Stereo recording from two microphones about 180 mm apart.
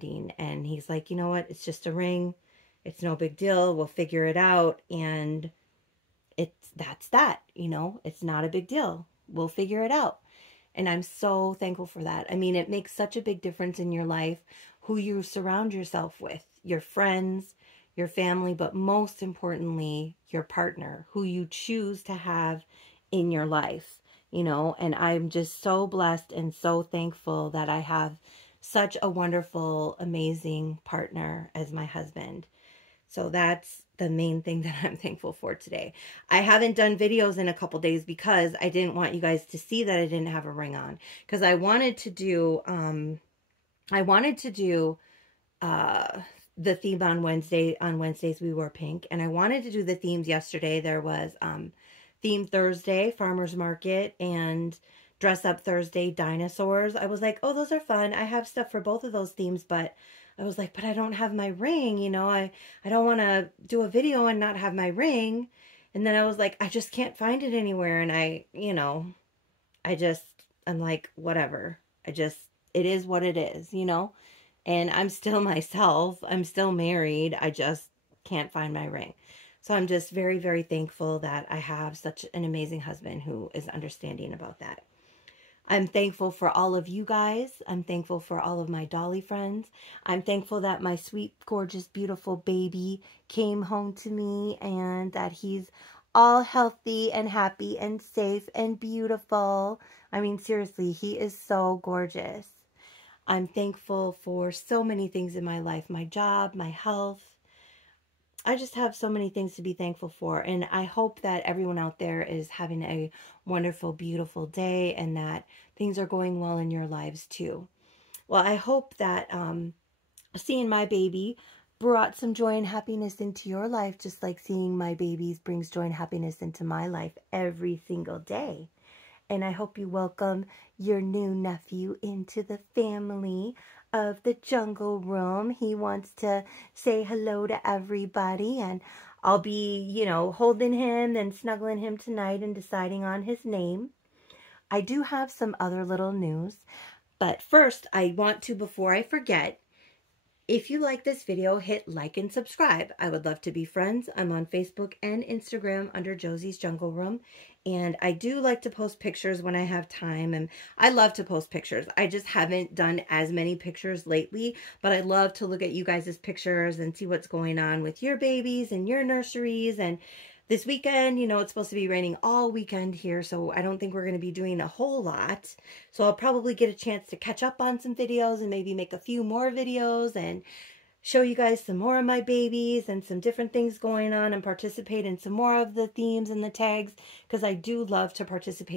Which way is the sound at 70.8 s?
45° left (ahead or behind).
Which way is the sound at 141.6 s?
10° left (ahead or behind).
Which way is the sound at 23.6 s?
25° left (ahead or behind).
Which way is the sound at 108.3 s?
40° left (ahead or behind).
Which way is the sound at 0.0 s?
45° left (ahead or behind).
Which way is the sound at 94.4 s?
20° left (ahead or behind).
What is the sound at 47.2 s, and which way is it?
A woman's voice, 40° left (ahead or behind).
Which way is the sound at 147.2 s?
35° left (ahead or behind).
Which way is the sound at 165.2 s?
60° left (ahead or behind).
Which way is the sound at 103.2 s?
40° left (ahead or behind).